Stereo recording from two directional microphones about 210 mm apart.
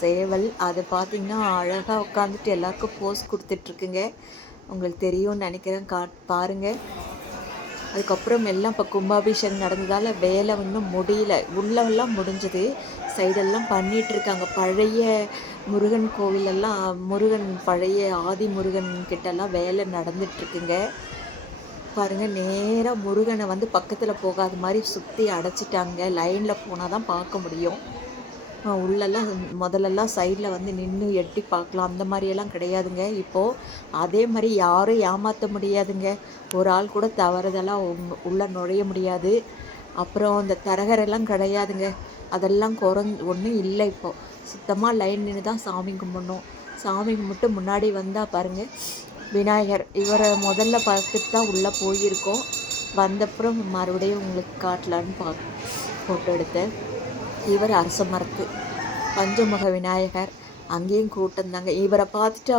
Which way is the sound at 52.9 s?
25° left (ahead or behind).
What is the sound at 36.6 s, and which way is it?
A woman's voice, 25° left (ahead or behind).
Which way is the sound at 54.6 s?
20° left (ahead or behind).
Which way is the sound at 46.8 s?
20° left (ahead or behind).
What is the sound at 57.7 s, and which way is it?
Speech, 25° left (ahead or behind).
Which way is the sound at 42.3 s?
20° left (ahead or behind).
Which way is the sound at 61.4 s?
20° left (ahead or behind).